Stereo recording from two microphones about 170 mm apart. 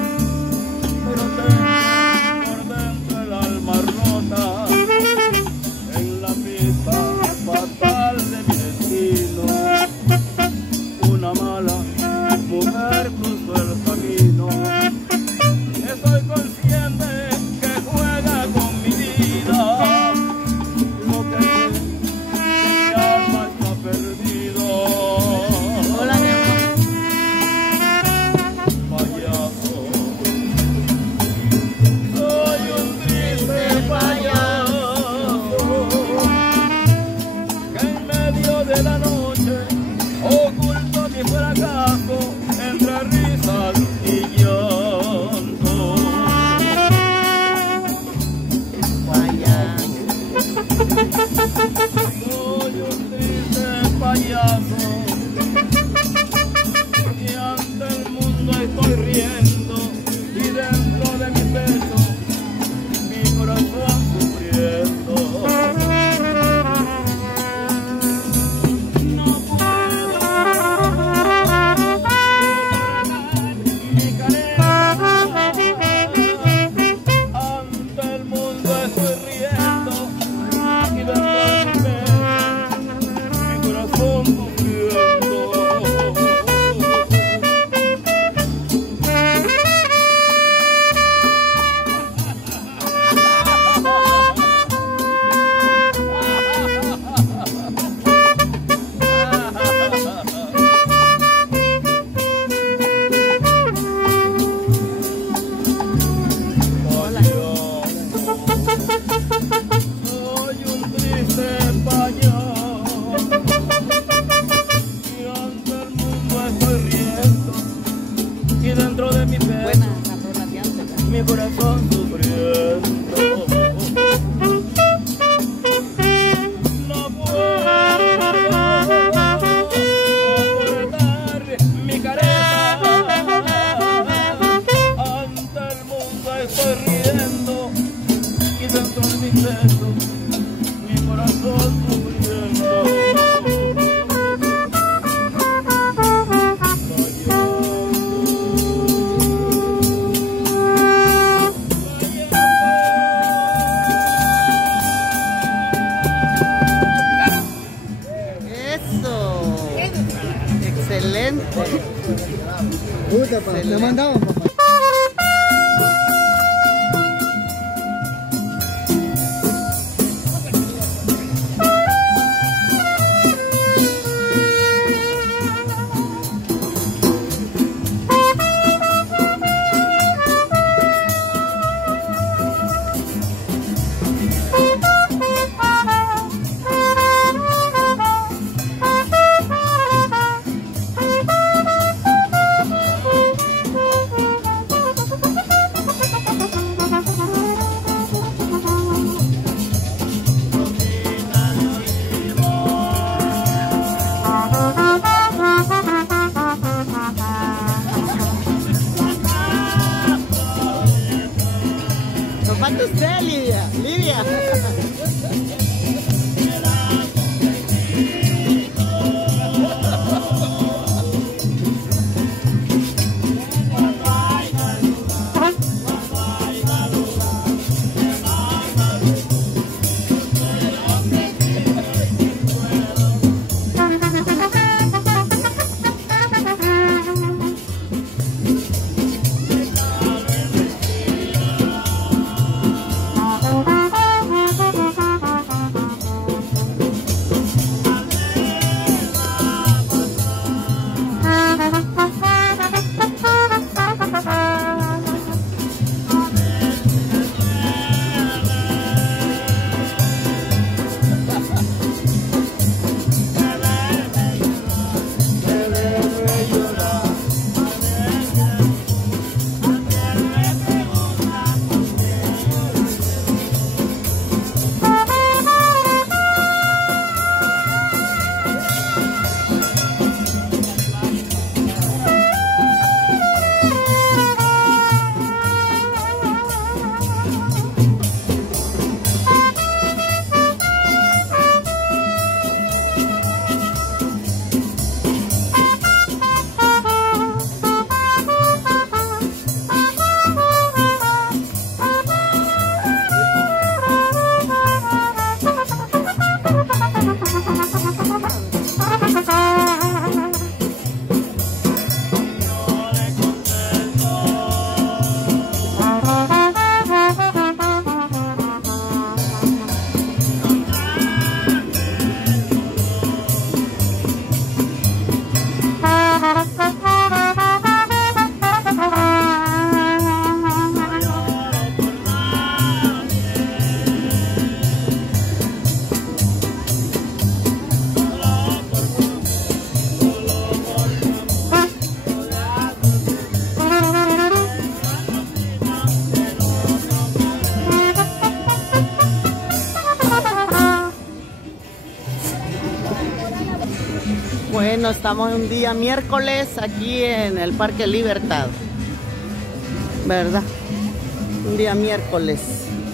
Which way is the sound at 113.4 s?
45° right (ahead or behind).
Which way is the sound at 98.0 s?
55° right (ahead or behind).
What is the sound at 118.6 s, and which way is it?
Music, centre (ahead or behind).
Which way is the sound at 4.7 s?
50° right (ahead or behind).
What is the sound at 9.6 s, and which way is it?
Music, 45° right (ahead or behind).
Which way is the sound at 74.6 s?
15° right (ahead or behind).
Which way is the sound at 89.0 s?
60° right (ahead or behind).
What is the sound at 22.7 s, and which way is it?
Music, 50° right (ahead or behind).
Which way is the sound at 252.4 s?
35° right (ahead or behind).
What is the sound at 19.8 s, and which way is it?
Music, 50° right (ahead or behind).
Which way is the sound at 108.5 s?
35° right (ahead or behind).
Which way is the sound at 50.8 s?
35° right (ahead or behind).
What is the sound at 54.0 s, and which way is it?
Music, 5° left (ahead or behind).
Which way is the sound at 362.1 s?
25° left (ahead or behind).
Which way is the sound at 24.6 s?
5° left (ahead or behind).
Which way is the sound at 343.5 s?
35° right (ahead or behind).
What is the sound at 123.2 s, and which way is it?
Music, 40° right (ahead or behind).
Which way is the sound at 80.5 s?
40° right (ahead or behind).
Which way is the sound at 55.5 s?
55° right (ahead or behind).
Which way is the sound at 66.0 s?
50° right (ahead or behind).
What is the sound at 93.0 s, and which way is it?
Music, 50° right (ahead or behind).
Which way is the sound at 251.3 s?
20° right (ahead or behind).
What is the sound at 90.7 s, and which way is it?
Music, 60° right (ahead or behind).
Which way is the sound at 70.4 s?
5° left (ahead or behind).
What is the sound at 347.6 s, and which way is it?
Music, 45° right (ahead or behind).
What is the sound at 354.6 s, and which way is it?
Speech, 5° left (ahead or behind).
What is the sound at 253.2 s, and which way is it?
Music, 20° right (ahead or behind).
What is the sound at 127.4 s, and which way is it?
Music, 40° right (ahead or behind).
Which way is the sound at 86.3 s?
50° right (ahead or behind).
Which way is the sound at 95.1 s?
40° right (ahead or behind).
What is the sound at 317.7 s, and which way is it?
Music, 35° right (ahead or behind).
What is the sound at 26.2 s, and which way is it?
Music, 50° right (ahead or behind).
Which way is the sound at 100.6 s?
55° right (ahead or behind).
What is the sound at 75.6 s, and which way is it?
Music, 50° right (ahead or behind).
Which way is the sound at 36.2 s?
45° right (ahead or behind).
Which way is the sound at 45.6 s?
40° right (ahead or behind).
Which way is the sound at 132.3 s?
40° right (ahead or behind).